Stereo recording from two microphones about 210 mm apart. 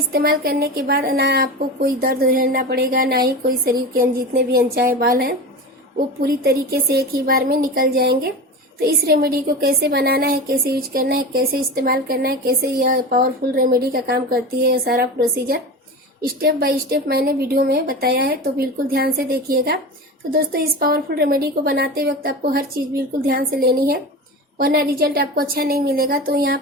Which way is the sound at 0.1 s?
45° right (ahead or behind).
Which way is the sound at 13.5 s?
45° right (ahead or behind).